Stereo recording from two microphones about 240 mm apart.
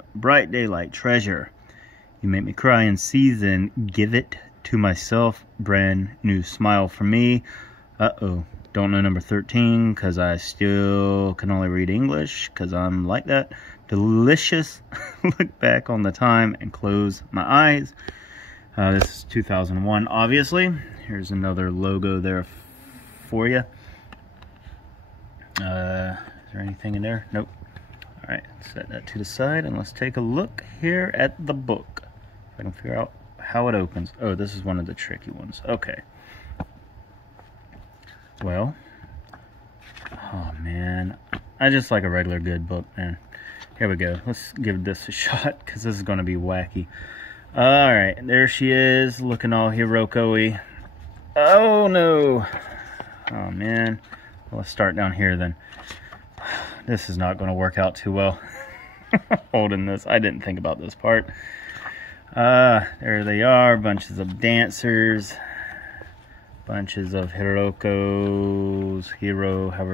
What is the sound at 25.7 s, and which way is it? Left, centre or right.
Speech, right.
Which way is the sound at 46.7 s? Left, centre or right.
Centre.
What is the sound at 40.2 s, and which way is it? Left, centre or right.
Speech, centre.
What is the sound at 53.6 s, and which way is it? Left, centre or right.
Speech, centre.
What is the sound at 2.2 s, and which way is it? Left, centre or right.
Speech, centre.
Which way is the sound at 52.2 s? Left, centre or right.
Left.